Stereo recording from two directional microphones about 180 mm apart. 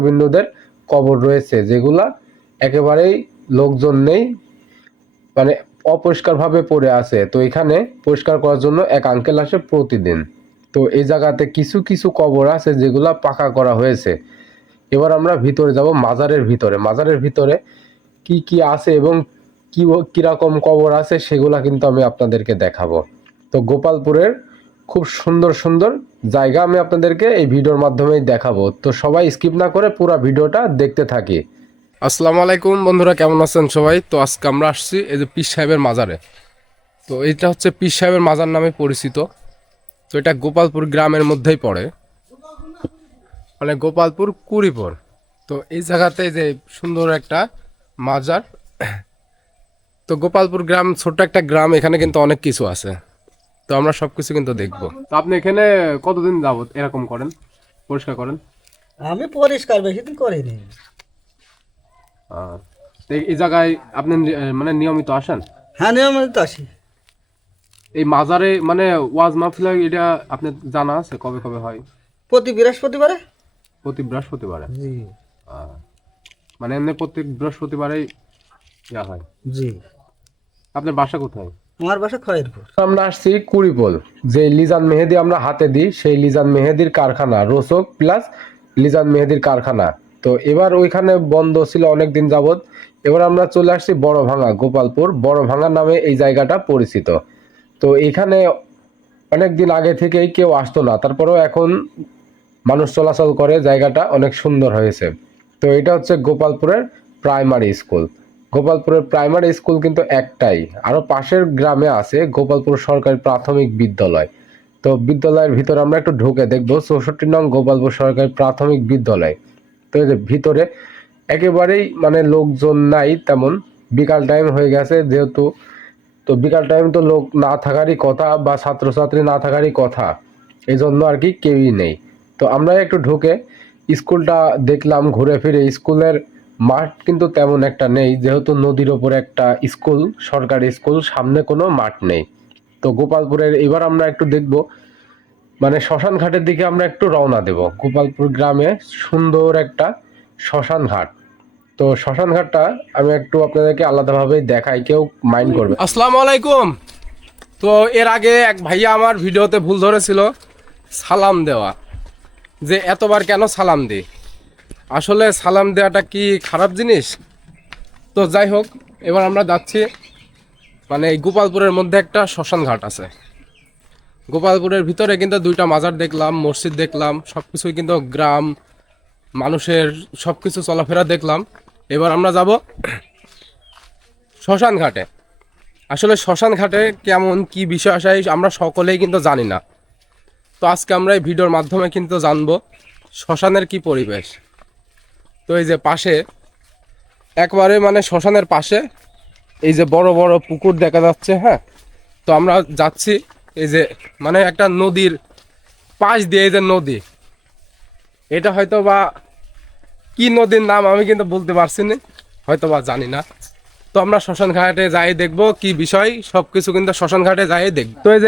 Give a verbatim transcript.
বিন্দুদের কবর রয়েছে, যেগুলা একেবারেই লোকজন নেই, মানে অপরিষ্কারভাবে পড়ে আছে। তো এখানে পরিষ্কার করার জন্য এক আঙ্কেল আসে প্রতিদিন। তো এই জায়গাতে কিছু কিছু কবর আছে যেগুলা পাকা করা হয়েছে। এবার আমরা ভিতরে যাব, মাজারের ভিতরে। মাজারের ভিতরে কি কি আছে এবং কি কিরকম কবর আছে সেগুলা কিন্তু আমি আপনাদেরকে দেখাবো। তো গোপালপুরের খুব সুন্দর সুন্দর জায়গা আমি আপনাদেরকে এই ভিডিওর মাধ্যমেই দেখাবো। তো সবাই স্কিপ না করে পুরো ভিডিওটা দেখতে থাকি। আসসালামু আলাইকুম বন্ধুরা, কেমন আছেন সবাই? তো আজকে আমরা আসছি এই যে পীর সাহেবের মাজারে। তো এইটা হচ্ছে পীর সাহেবের মাজার নামে পরিচিত। তো এটা গোপালপুর গ্রামের মধ্যেই পড়ে, মানে গোপালপুর কুড়িপুর। তো এই জায়গাতে যে সুন্দর একটা মাজার। তো গোপালপুর গ্রাম ছোট্ট একটা গ্রাম, এখানে কিন্তু অনেক কিছু আছে। তো আমরা সব কিছু কিন্তু দেখবো। তো আপনি এখানে কতদিন যাবত এরকম করেন, পরিষ্কার করেন? আমি পরিষ্কার বেশি দিন করিনি। এই জায়গায় আপনি মানে নিয়মিত আসেন? হ্যাঁ, নিয়মিত আসি। এই মাজারে মানে ওয়াজ মাহফিল এটা আপনার জানা আছে কবে কবে হয়? প্রতি বৃহস্পতিবারে। প্রতি বৃহস্পতিবারে? জি। মানে এমনি প্রত্যেক বৃহস্পতিবারেই ইয়া হয়? জি। আপনার বাসা কোথায়? আমার বাসা খয়েরপুর। আমরা আসছি কুড়িপোল, যে লিজান মেহেদি আমরা হাতে দিই, সেই লিজান মেহেদির কারখানা, রোচক প্লাস লিজান মেহেদির কারখানা। তো এবার ওইখানে বন্ধ ছিল অনেকদিন যাবত। এবার আমরা চলে আসছি বড় ভাঙা, গোপালপুর বড় ভাঙা নামে এই জায়গাটা পরিচিত। তো এখানে অনেকদিন আগে থেকেই কেউ আসতো না, তারপরেও এখন মানুষ চলাচল করে, জায়গাটা অনেক সুন্দর হয়েছে। তো এটা হচ্ছে গোপালপুরের প্রাইমারি স্কুল। গোপালপুরের প্রাইমারি স্কুল কিন্তু একটাই, আরও পাশের গ্রামে আছে গোপালপুর সরকারি প্রাথমিক বিদ্যালয়। তো বিদ্যালয়ের ভিতরে আমরা একটু ঢুকে দেখবো, চৌষট্টি নং গোপালপুর সরকারি প্রাথমিক বিদ্যালয়। তো এই যে ভিতরে একেবারেই মানে লোকজন নাই তেমন, বিকাল টাইম হয়ে গেছে যেহেতু। তো বিকাল টাইম তো লোক না থাকারই কথা বা ছাত্রছাত্রী না থাকারই কথা, এই জন্য আর কি কেউই নেই। তো আমরা একটু ঢুকে স্কুলটা দেখলাম ঘুরে ফিরে। স্কুলের মাঠ কিন্তু তেমন একটা নেই, যেহেতু নদীর ওপরে একটা স্কুল, সরকারি স্কুল, সামনে কোনো মাঠ নেই। তো গোপালপুরের এবার আমরা একটু দেখব, মানে শ্মশান ঘাটের দিকে আমরা একটু রওনা দেব। গোপালপুর গ্রামে সুন্দর একটা শ্মশান ঘাট। তো শ্মশান ঘাটটা আমি একটু আপনাদেরকে আলাদাভাবে দেখাই, কেউ মাইন্ড করবে। আসসালামু আলাইকুম। তো এর আগে এক ভাইয়া আমার ভিডিওতে ভুল ধরেছিল সালাম দেওয়া, যে এতবার কেন সালাম দিই। আসলে সালাম দেওয়াটা কি খারাপ জিনিস? তো যাই হোক, এবার আমরা যাচ্ছি, মানে গোপালপুরের মধ্যে একটা শ্মশান ঘাট আছে। গোপালপুরের ভিতরে কিন্তু দুইটা মাজার দেখলাম, মসজিদ দেখলাম, সব কিছুই কিন্তু গ্রাম মানুষের সব কিছু চলাফেরা দেখলাম। এবার আমরা যাব শ্মশান ঘাটে। আসলে শ্মশান ঘাটে কেমন কি বিষয় আসে আমরা সকলেই কিন্তু জানি না। তো আজকে আমরা এই ভিডিওর মাধ্যমে কিন্তু জানবো শ্মশানের কি পরিবেশ। তো এই যে পাশে একবারে মানে শ্মশানের পাশে এই যে বড় বড় পুকুর দেখা যাচ্ছে। হ্যাঁ, তো আমরা যাচ্ছি এই যে মানে একটা নদীর পাশ দিয়ে, এই যে নদী, এটা হয়তো বা কি নদীর নাম আমি কিন্তু বলতে পারছি না, হয়তো বা জানি না। তো আমরা শ্মশান ঘাটে যাই দেখবো কি বিষয়, সব কিছু কিন্তু শ্মশান ঘাটে যাই দেখবো। তো এই যে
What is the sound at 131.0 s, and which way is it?
A man's voice, 25° right (ahead or behind).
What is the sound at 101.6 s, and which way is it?
A man's voice, 10° right (ahead or behind).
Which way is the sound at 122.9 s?
20° right (ahead or behind).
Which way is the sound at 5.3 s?
25° right (ahead or behind).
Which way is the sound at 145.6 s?
25° right (ahead or behind).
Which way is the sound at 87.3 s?
25° right (ahead or behind).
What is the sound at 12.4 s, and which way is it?
Speech, 25° right (ahead or behind).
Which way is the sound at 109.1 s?
20° right (ahead or behind).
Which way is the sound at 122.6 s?
5° right (ahead or behind).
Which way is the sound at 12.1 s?
5° right (ahead or behind).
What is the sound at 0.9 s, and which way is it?
Speech, centre (ahead or behind).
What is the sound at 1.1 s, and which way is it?
A man's voice, 25° right (ahead or behind).